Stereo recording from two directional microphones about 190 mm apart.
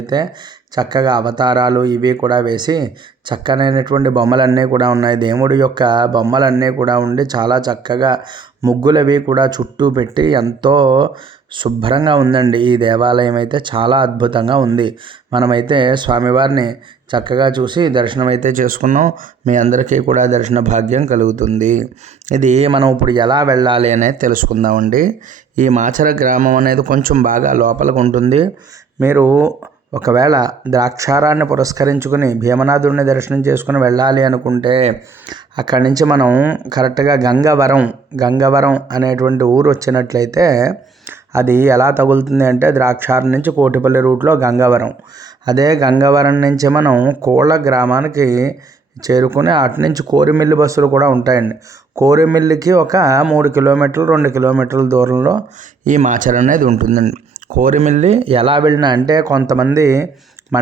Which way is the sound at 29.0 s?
10° right (ahead or behind).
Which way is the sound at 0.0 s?
20° right (ahead or behind).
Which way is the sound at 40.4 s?
15° right (ahead or behind).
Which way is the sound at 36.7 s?
20° right (ahead or behind).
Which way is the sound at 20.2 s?
40° right (ahead or behind).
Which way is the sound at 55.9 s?
40° right (ahead or behind).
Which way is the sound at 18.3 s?
45° right (ahead or behind).